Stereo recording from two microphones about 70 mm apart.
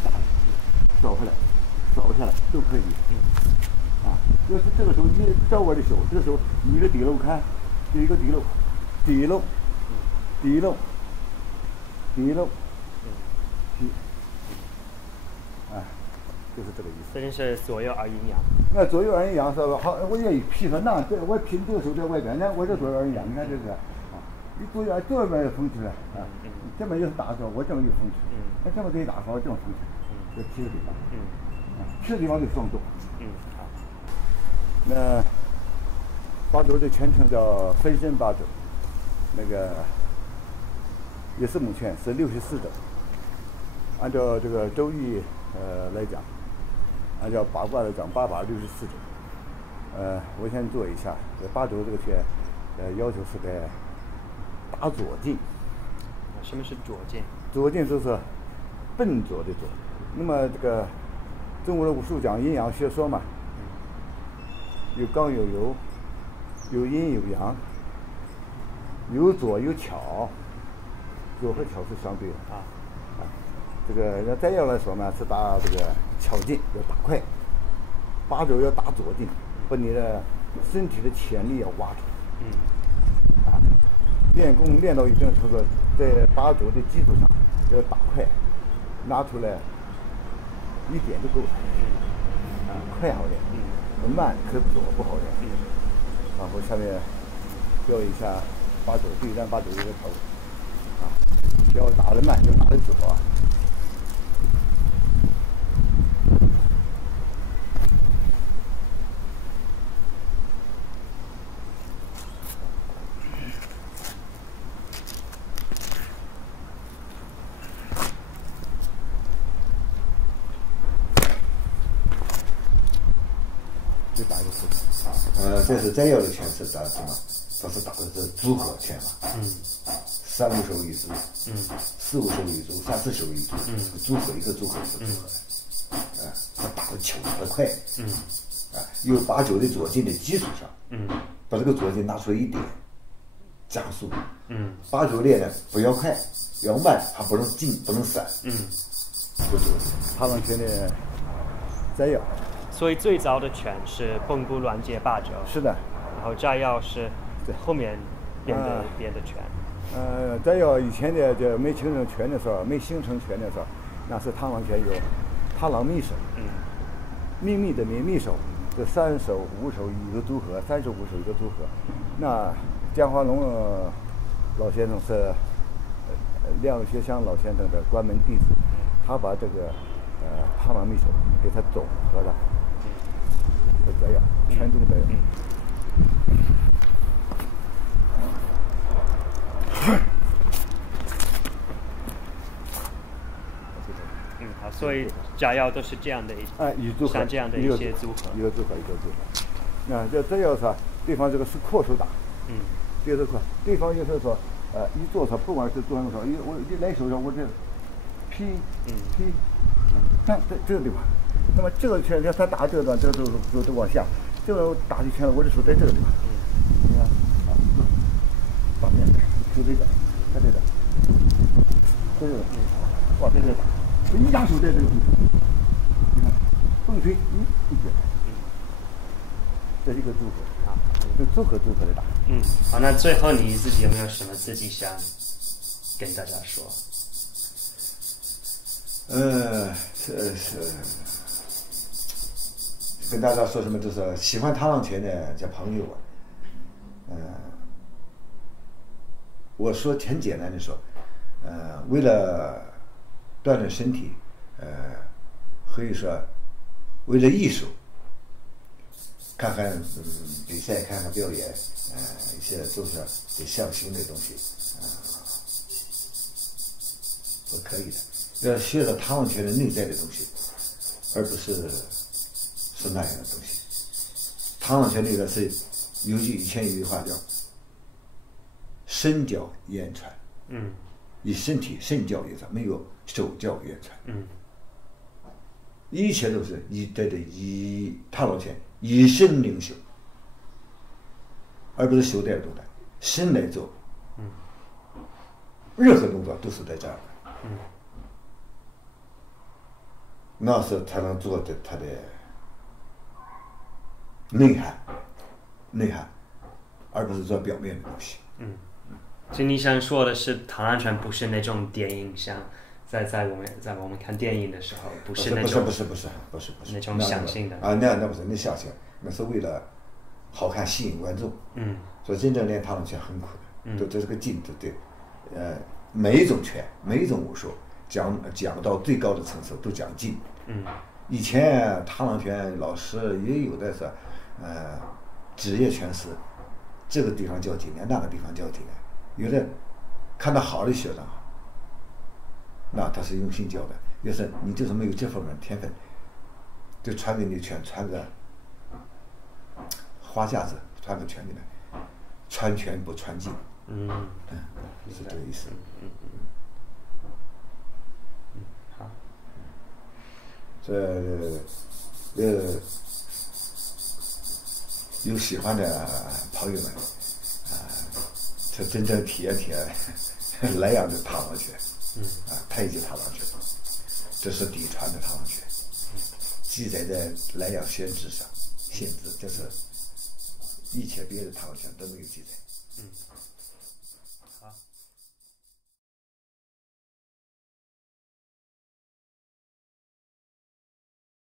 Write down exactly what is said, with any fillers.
扫回来，扫下来都可以。嗯。啊，要是这个时候你照玩的时候，这个时候你一个底漏看，第一个底漏，底漏，底漏，底漏，底，啊，就是这个意思。这就是左右而阴阳。那左右而阴阳是吧？好，我也劈和那，这我劈这个手在外边，那我这左右而阴阳，你看这个。你左右这边也封起来啊，这边又打着，我这边又封起来，那这边可以打好，这样封起来，这七个地方，啊，七个地方就双动，嗯，好。那八轴的全称叫分身八轴，那个也是母拳，是六十四轴。按照这个周易呃来讲，按照八卦来讲，八把六十四轴。呃，我先做一下，这八轴这个拳，呃，要求是在。打左劲，什么是左劲？左劲就是笨拙的左。那么这个中国的武术讲阴阳学说嘛，有刚有柔，有阴有阳，有左有巧，左和巧是相对的啊。啊，这个要再要来说嘛，是打这个巧劲，要打快；八轴要打左劲，把你的身体的潜力要挖出来。嗯。练功练到一定程度，在八轴的基础上要打快，拿出来一点就够了。啊，快好练，慢可左不好练。然后下面教一下八轴对战八轴的套路。啊，要打得慢就打得左。呃，这是摘要的拳是打什么？它是打的是组合拳嘛。嗯。三五手一组。嗯。四五手一组，三四手一组。嗯。组合一个组合一个组合。嗯。哎，它打的巧，打的快。嗯。哎，有八九的左劲的基础上。嗯。把这个左劲拿出来一点，加速。嗯。八九练的不要快，要慢，还不能进，不能散。嗯。就是他们拳的摘要。所以最早的拳是迸骨乱结八轴，是的。然后摘要是后面编的、呃、编的拳。呃，摘要以前的这没形成拳的时候，没形成拳的时候，那是螳螂拳有螳螂秘手，嗯，秘密的秘密手，这三手五手一个组合，三手五手一个组合。那江华龙、呃、老先生是呃梁学祥老先生的关门弟子，他把这个呃螳螂秘手给他总合了。摘要，全中摘要。嗯，好，所以摘要都是这样的一，哎，像这样的一些组合，一个组合一个组合。那这摘要啥？对方这个是扩手打，嗯，这个是扩，对方就是说，呃，一做他不管是做什么手，一我一来手上我这 P P， 但这这个地方，那么这个圈，你看他打这个段，这个都都都往下，这个打就圈了，我的手在这个地方，你看啊，反面就这个，在这个，这个，往这个打，我一压手在这个地方，你看，蹦推一一点，这是一个组合，好，就组合组合的打。嗯，好，那最后你自己有没有什么自己想跟大家说？呃，是是，跟大家说什么？就是喜欢螳螂拳的这朋友啊，呃，我说很简单的说，呃，为了锻炼身体，呃，可以说为了艺术，看看嗯比赛，看看表演，呃，一些都是得向心的东西，啊、呃，我可以的。要学到螳螂拳的内在的东西，而不是是那样的东西。螳螂拳里边是有句以前有一句话叫“身教言传”，嗯，以身体身教言传，没有手教言传，嗯，一切都是以这的以螳螂拳以身领袖，而不是手带动的，身来做，嗯，任何动作都是在这儿，嗯。那是才能做的它的内涵，内涵，而不是做表面的东西。嗯，所以你想说的是，螳螂拳不是那种电影，像在在我们在我们看电影的时候，不是那种不是不是不是不是那种相信的啊，那那不是那相信，那是为了好看吸引观众。嗯，所以真正练螳螂拳很苦的，嗯，都这是个劲，对对，呃，每一种拳，每一种武术。讲讲到最高的层次都讲劲。嗯，以前螳螂拳老师也有的是，呃，职业拳师，这个地方较紧的，那个地方较紧的，有的看到好的学生，那他是用心教的；要是你就是没有这方面天分，就传给你拳，传个花架子，传个拳给他，传拳不传劲。嗯，嗯，是这个意思。嗯嗯。这呃有喜欢的朋友们啊，这真正体验体验莱阳的螳螂拳，嗯啊，太极螳螂拳，这是嫡传的螳螂拳，记载在莱阳宣志上，县志，这是一切别的螳螂拳都没有记载。嗯。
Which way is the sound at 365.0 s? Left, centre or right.
Centre.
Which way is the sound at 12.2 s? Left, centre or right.
Left.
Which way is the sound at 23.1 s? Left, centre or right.
Left.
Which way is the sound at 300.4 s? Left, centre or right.
Centre.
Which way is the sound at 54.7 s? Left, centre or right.
Left.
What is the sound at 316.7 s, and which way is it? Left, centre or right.
Speech, centre.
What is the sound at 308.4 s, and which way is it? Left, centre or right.
Speech, left.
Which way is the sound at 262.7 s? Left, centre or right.
Centre.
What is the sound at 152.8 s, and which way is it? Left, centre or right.
Speech, centre.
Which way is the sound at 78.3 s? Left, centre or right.
Left.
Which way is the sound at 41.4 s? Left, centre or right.
Left.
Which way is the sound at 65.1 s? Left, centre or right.
Left.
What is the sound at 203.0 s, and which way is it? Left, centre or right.
Speech, left.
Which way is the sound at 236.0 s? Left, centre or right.
Left.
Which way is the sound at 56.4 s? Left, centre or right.
Centre.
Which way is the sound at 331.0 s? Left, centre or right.
Centre.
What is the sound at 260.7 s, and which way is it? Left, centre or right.
Speech, centre.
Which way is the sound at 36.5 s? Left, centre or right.
Left.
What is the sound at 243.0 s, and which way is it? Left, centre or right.
A man's voice, centre.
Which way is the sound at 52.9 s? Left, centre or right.
Left.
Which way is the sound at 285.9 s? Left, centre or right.
Centre.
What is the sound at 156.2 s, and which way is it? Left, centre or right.
Speech, centre.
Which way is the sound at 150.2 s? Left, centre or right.
Left.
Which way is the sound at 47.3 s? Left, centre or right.
Left.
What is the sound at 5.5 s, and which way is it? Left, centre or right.
Speech, left.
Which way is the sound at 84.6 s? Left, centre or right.
Left.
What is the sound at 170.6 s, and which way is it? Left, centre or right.
Speech, left.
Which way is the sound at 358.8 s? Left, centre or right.
Left.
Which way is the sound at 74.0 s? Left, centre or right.
Left.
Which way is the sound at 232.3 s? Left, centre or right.
Left.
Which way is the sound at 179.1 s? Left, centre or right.
Left.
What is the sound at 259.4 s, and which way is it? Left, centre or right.
Speech, centre.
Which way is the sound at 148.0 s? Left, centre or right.
Centre.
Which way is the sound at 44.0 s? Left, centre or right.
Left.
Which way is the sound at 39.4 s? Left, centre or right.
Left.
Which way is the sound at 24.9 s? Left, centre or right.
Left.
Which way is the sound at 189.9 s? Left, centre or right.
Centre.